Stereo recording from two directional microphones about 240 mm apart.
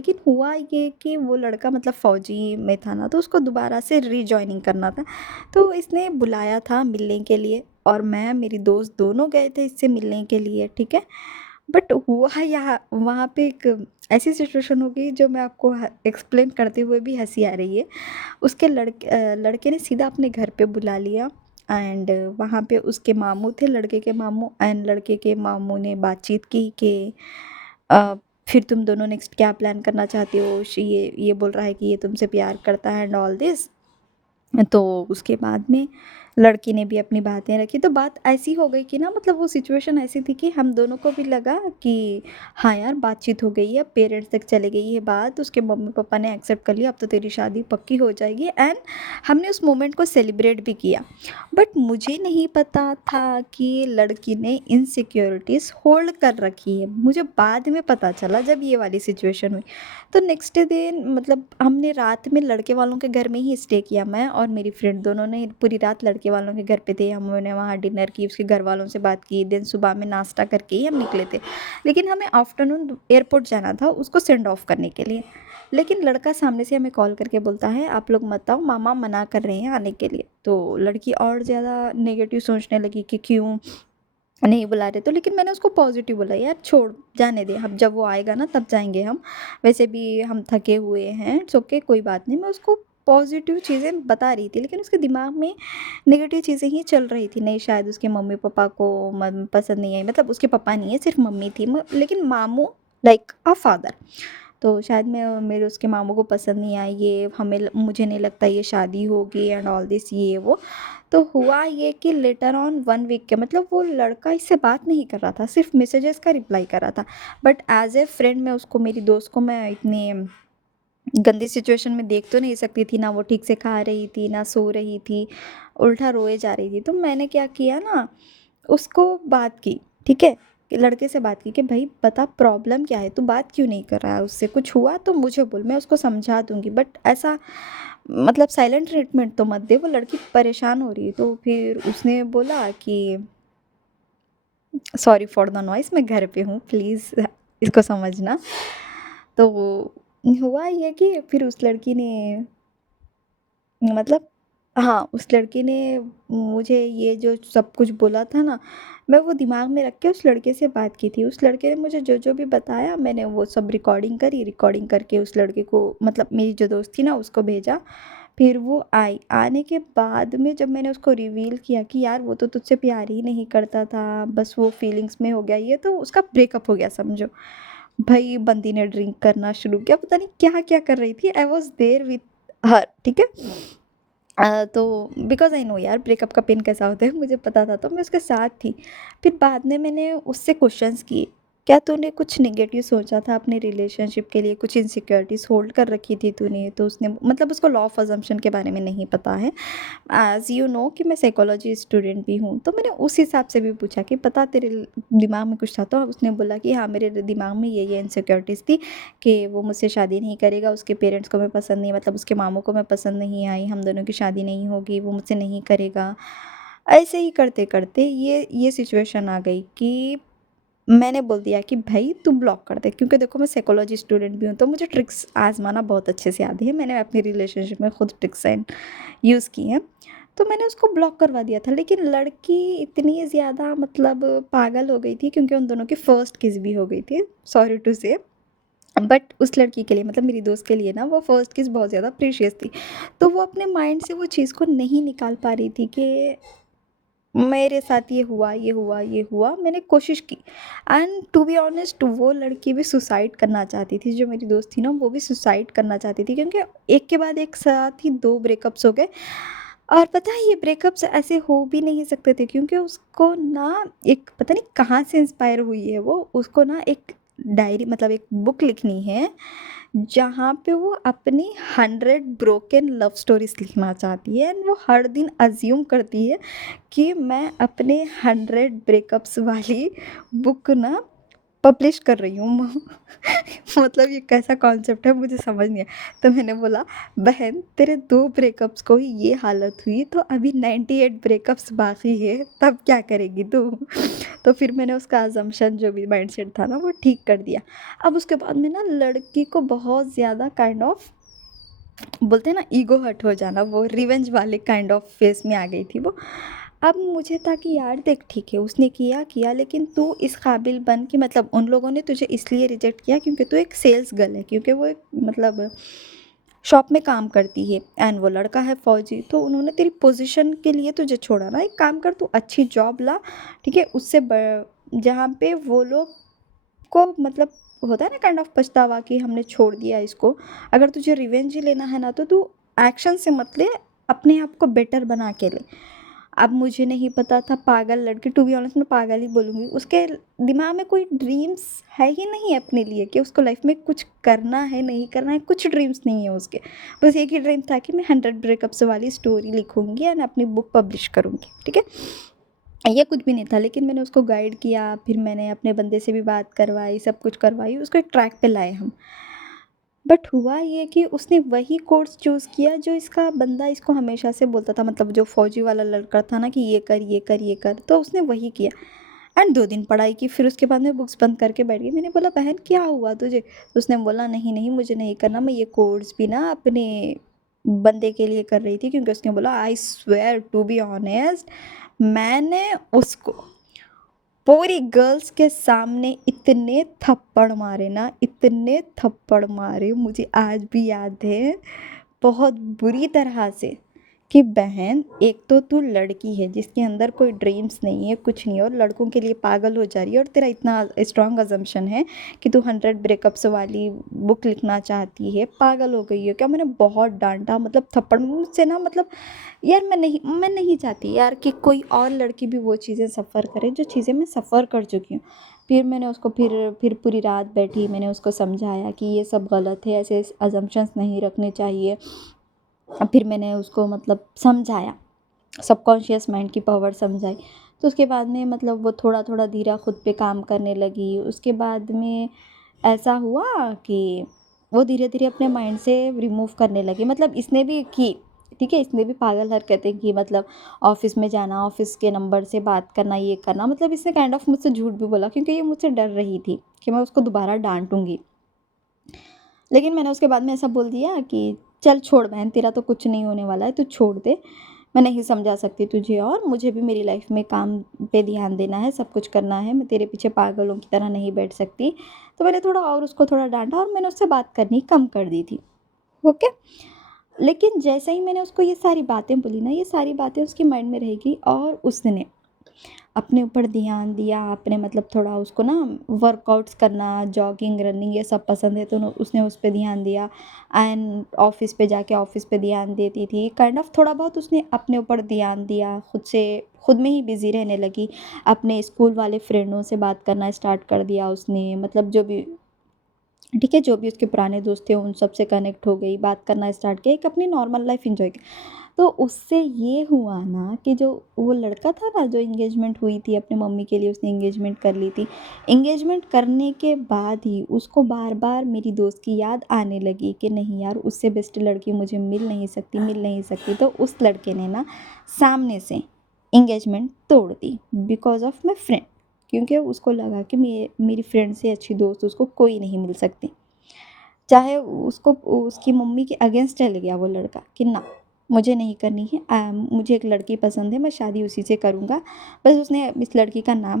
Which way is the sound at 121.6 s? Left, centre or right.
Right.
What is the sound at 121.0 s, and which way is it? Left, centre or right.
A woman's voice, centre.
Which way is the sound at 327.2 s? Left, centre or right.
Right.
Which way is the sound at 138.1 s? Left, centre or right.
Centre.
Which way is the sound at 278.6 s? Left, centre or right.
Right.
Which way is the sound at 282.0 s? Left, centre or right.
Right.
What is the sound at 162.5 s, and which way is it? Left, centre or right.
A woman's voice, right.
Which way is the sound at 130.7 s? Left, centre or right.
Right.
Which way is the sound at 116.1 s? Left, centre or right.
Right.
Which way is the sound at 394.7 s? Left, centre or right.
Right.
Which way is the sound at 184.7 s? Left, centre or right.
Right.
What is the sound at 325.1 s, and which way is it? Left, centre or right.
Speech, right.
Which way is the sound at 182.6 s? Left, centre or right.
Centre.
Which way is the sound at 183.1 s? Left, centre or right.
Right.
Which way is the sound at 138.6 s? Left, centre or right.
Right.